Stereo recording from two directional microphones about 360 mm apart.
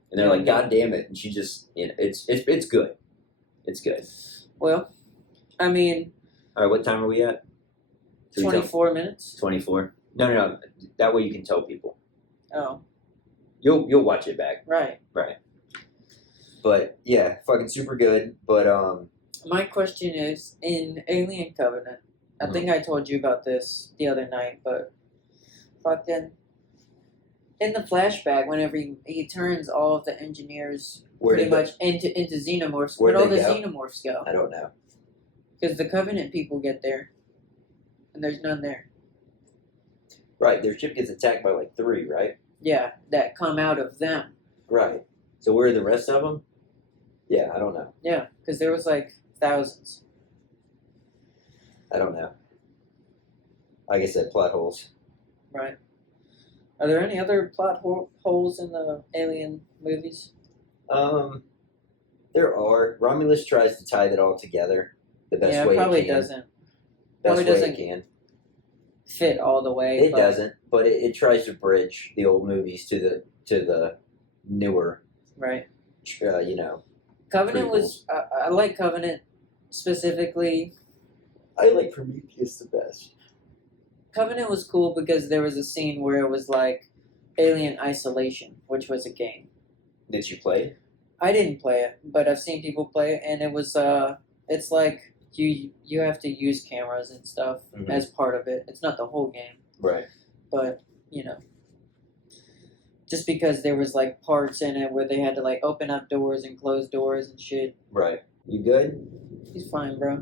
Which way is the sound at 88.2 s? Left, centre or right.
Centre.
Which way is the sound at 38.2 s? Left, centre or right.
Centre.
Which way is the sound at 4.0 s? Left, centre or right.
Centre.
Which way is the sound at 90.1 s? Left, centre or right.
Centre.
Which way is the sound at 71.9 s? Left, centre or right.
Centre.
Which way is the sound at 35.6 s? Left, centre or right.
Centre.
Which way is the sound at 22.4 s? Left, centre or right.
Centre.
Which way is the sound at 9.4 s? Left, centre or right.
Centre.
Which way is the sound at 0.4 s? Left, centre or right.
Centre.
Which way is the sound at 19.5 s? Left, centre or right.
Centre.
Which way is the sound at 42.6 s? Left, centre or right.
Centre.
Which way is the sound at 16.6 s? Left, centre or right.
Centre.